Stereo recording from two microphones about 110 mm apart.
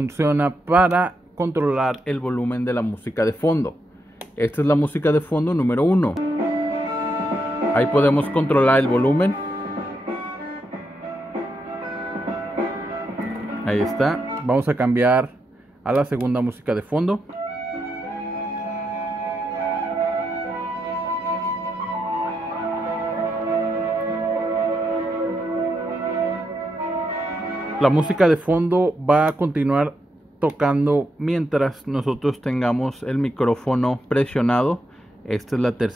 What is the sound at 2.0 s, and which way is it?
Speech, 10° left (ahead or behind).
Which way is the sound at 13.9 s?
Centre (ahead or behind).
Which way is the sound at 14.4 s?
15° right (ahead or behind).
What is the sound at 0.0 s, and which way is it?
A man's voice, 20° right (ahead or behind).